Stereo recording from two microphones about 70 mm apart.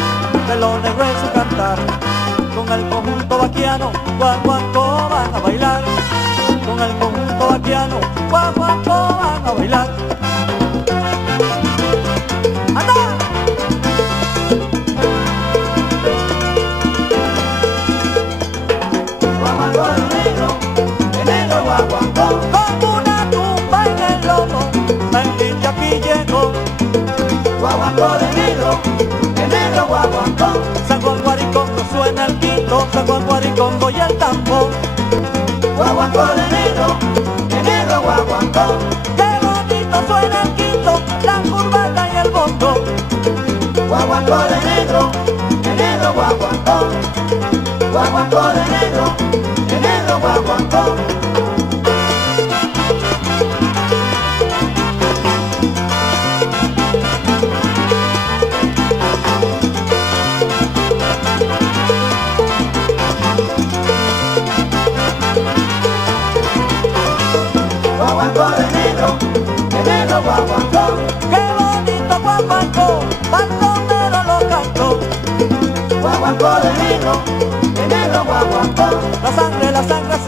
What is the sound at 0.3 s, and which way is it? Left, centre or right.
Music, left.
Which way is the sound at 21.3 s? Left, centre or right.
Left.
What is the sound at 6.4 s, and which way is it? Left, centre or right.
Music, left.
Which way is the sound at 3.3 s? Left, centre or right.
Left.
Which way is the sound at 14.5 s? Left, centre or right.
Left.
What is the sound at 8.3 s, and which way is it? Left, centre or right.
Music, left.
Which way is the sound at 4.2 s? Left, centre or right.
Left.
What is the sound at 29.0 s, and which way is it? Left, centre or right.
Salsa music, left.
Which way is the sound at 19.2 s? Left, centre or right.
Left.